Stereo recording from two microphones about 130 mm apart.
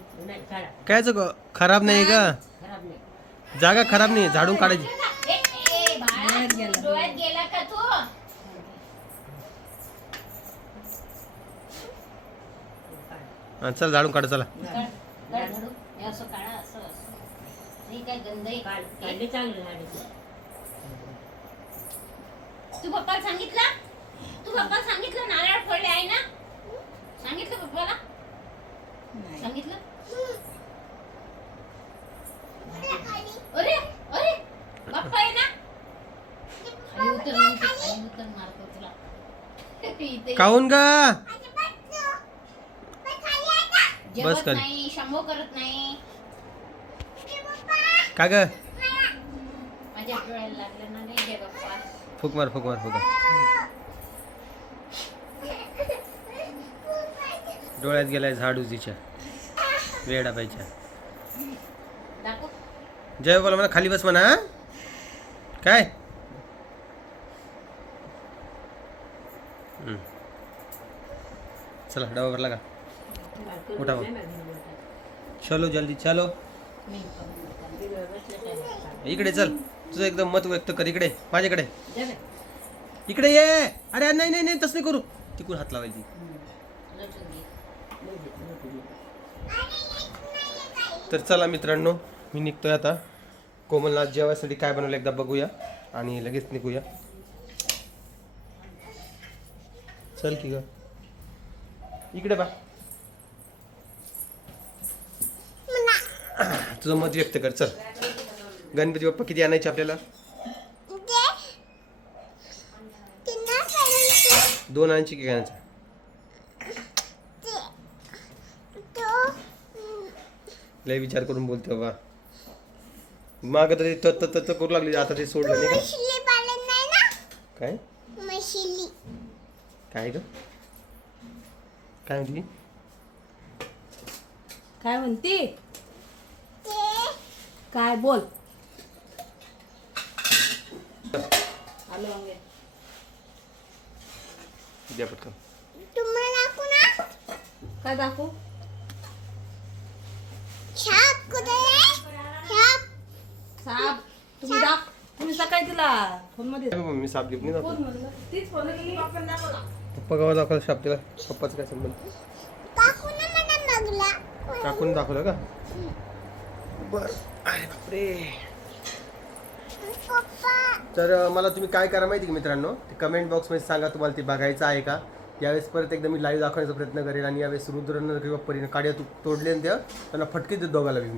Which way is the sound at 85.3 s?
Centre (ahead or behind).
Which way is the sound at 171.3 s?
30° left (ahead or behind).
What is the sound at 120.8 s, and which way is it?
A man's voice, 5° left (ahead or behind).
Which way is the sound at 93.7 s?
25° left (ahead or behind).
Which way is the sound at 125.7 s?
35° left (ahead or behind).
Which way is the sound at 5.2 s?
15° left (ahead or behind).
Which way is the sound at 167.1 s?
10° left (ahead or behind).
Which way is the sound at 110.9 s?
40° left (ahead or behind).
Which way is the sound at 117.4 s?
40° left (ahead or behind).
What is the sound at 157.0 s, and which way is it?
Speech, 10° left (ahead or behind).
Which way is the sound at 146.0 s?
40° left (ahead or behind).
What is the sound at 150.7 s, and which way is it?
Babbling, 35° left (ahead or behind).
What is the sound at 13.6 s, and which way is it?
A man's voice, 10° left (ahead or behind).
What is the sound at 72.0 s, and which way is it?
Speech, 25° left (ahead or behind).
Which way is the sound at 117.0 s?
30° left (ahead or behind).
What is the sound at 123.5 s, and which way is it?
A man's voice, 15° left (ahead or behind).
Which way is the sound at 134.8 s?
35° left (ahead or behind).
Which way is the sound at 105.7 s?
30° left (ahead or behind).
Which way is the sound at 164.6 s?
15° left (ahead or behind).